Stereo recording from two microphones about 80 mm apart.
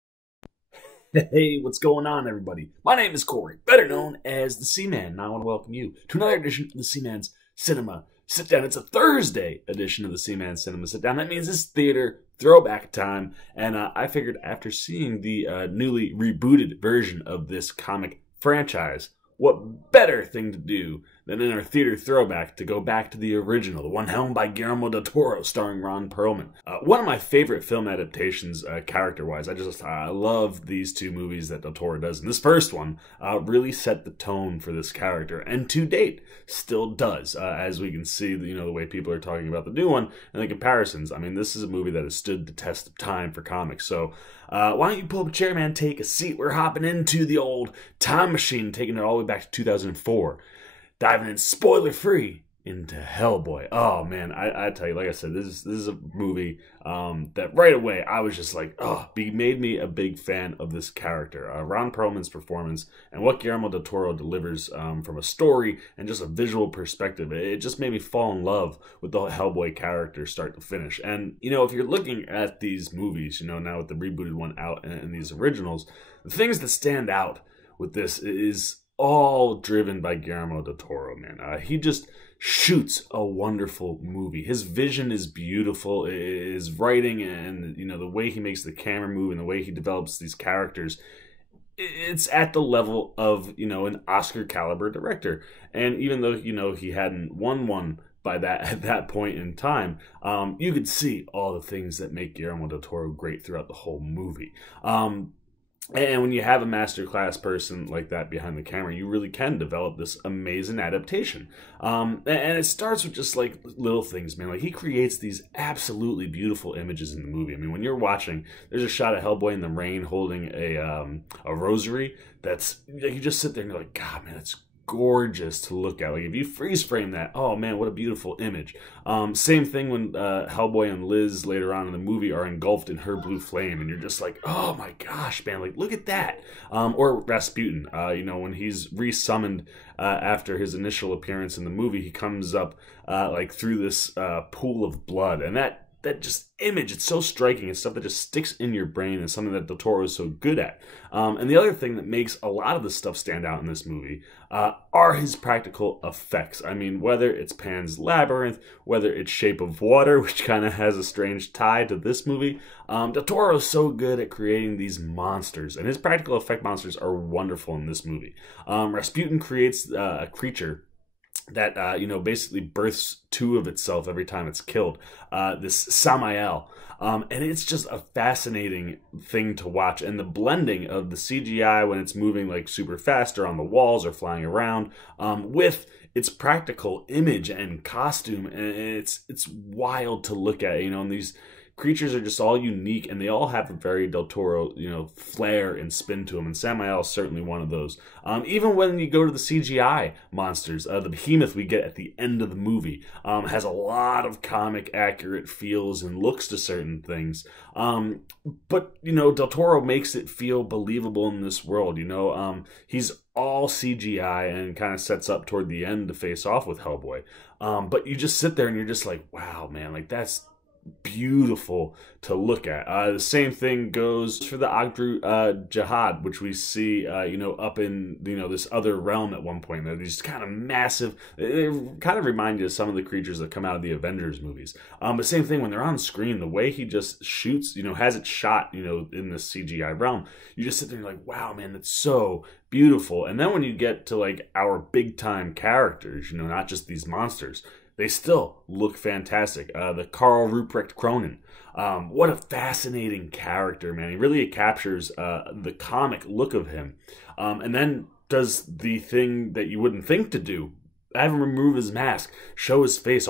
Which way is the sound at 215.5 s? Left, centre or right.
Left.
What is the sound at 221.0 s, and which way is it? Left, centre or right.
Speech, left.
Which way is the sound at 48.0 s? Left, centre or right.
Left.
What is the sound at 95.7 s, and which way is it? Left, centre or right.
Speech, left.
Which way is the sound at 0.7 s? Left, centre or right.
Left.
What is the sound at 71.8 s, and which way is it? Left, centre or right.
Speech, left.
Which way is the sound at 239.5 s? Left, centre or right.
Left.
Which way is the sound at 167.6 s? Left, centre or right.
Left.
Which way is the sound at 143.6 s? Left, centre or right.
Left.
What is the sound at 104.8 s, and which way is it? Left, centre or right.
Speech, left.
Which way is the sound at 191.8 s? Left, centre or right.
Left.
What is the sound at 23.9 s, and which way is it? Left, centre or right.
Speech, left.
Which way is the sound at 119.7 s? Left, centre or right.
Left.